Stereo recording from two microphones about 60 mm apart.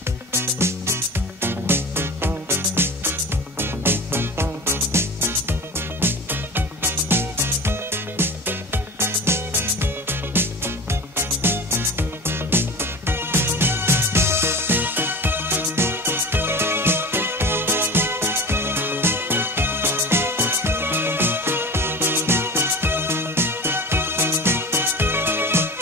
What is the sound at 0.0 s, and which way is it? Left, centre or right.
Music, right.